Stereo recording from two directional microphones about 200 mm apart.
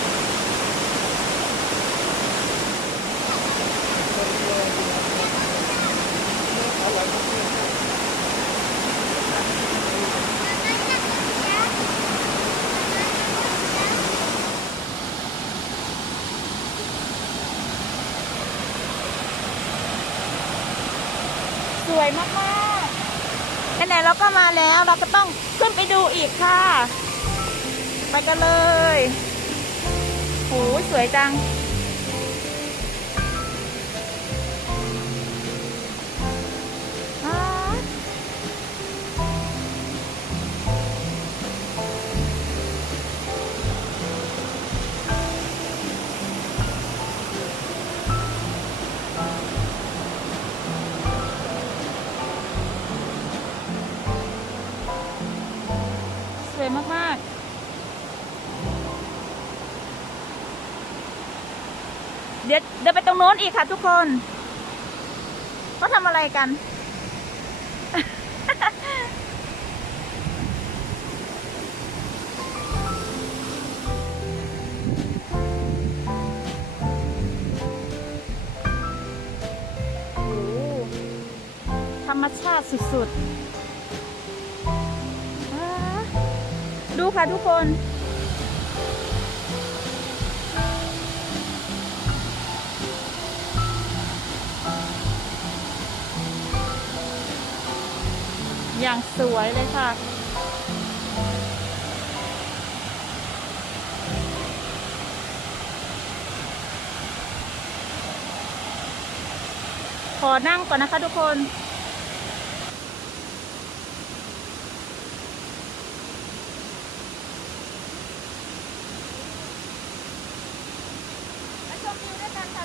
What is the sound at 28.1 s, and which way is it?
Speech, 20° left (ahead or behind).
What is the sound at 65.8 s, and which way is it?
Speech, 15° left (ahead or behind).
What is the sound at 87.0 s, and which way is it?
Speech, 10° left (ahead or behind).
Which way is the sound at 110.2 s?
5° right (ahead or behind).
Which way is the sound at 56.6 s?
5° right (ahead or behind).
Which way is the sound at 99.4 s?
5° right (ahead or behind).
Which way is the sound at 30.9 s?
5° left (ahead or behind).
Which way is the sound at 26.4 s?
15° left (ahead or behind).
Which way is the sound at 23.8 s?
10° left (ahead or behind).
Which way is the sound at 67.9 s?
5° left (ahead or behind).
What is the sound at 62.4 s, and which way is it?
Speech, 10° left (ahead or behind).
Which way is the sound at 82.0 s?
20° left (ahead or behind).